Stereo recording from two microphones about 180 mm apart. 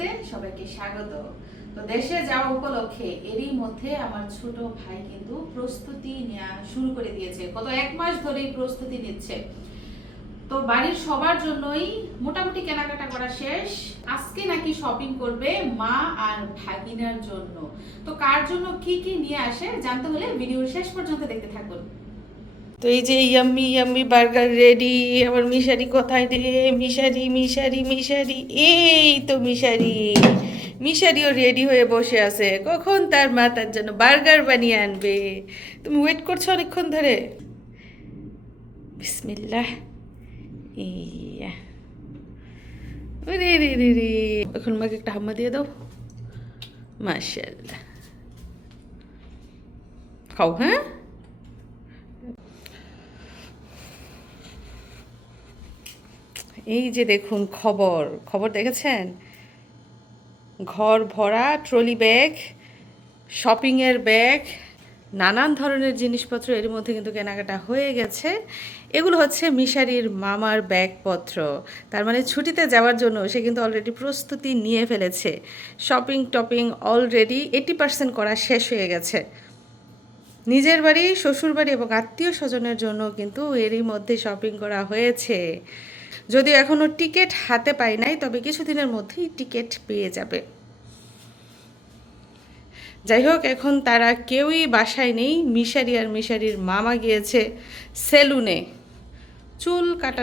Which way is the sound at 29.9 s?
5° right (ahead or behind).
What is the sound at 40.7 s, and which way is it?
Speech, 10° right (ahead or behind).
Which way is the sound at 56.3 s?
10° right (ahead or behind).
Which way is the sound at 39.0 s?
5° right (ahead or behind).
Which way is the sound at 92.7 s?
Centre (ahead or behind).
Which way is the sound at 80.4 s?
15° right (ahead or behind).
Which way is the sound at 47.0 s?
5° right (ahead or behind).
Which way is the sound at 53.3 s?
5° right (ahead or behind).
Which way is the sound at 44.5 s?
5° right (ahead or behind).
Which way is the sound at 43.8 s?
5° left (ahead or behind).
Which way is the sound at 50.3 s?
10° right (ahead or behind).